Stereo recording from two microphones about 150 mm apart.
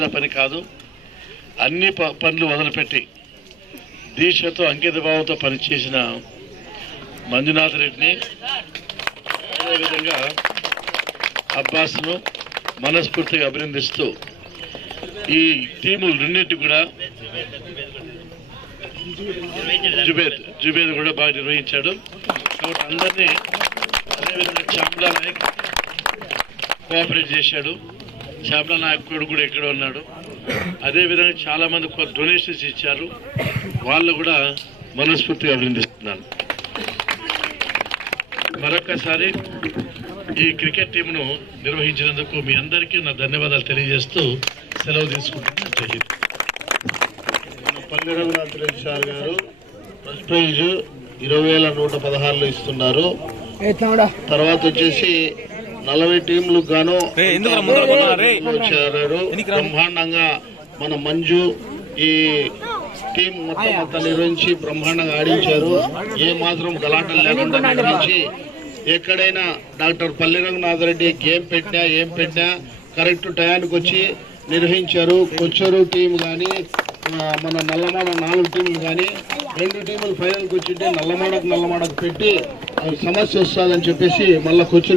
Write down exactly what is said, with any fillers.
పని కాదు. అన్ని పనులు వదిలిపెట్టి దీక్షతో అంకిత భావంతో పనిచేసిన మంజునాథ్ రెడ్డిని, అదేవిధంగా అబ్బాస్ను మనస్ఫూర్తిగా అభినందిస్తూ ఈ టీములు రెండింటి కూడా జుబేద్ జుబేద్ కూడా బాగా నిర్వహించాడు. కాబట్టి అందరినీ, అదేవిధంగా చామ్లా నాయక్ కోఆపరేట్ చేశాడు. చామ్లా నాయక్ కూడా ఎక్కడ ఉన్నాడు. అదేవిధంగా చాలా మంది డొనేషన్స్ ఇచ్చారు, వాళ్ళు కూడా మనస్ఫూర్తిగా అభినందిస్తున్నాను. మరొకసారి ఈ క్రికెట్ టీంను నిర్వహించినందుకు మీ అందరికీ నా ధన్యవాదాలు తెలియజేస్తూ సెలవు తీసుకుంటున్నాను. పంగరనాథ్ రెడ్డి సార్ గారు ఫస్ట్ ప్రైజ్ ఇరవై వేల నూట పదహారులో ఇస్తున్నారు. తర్వాత వచ్చేసి నలభై టీంలకు గాను వచ్చారు. బ్రహ్మాండంగా మన మంజు ఈ టీం మొత్తం మొత్తం నిర్వహించి బ్రహ్మాండంగా ఆడించారు. ఏ మాత్రం గలాటలు లేకుండా నిర్వహించి ఎక్కడైనా డాక్టర్ పల్లి రంగనాథ్ రెడ్డి గేమ్ పెట్టినా ఏం పెట్టినా కరెక్ట్ టయానికి వచ్చి నిర్వహించారు. కొచ్చరు టీం కానీ మన నల్లమాడ నాలుగు టీంలు కానీ రెండు టీములు ఫైనల్కి వచ్చింటే నల్లమాడకు నల్లమాడకు పెట్టి సమస్య వస్తుందని చెప్పేసి మళ్ళీ కొచ్చరు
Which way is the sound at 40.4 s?
10° left (ahead or behind).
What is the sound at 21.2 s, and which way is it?
A man's voice, 10° left (ahead or behind).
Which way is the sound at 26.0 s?
10° left (ahead or behind).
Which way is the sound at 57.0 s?
50° left (ahead or behind).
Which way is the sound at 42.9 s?
10° left (ahead or behind).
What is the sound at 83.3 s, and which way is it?
A man's voice, 15° left (ahead or behind).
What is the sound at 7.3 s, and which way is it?
A man's voice, 10° left (ahead or behind).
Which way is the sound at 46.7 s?
15° left (ahead or behind).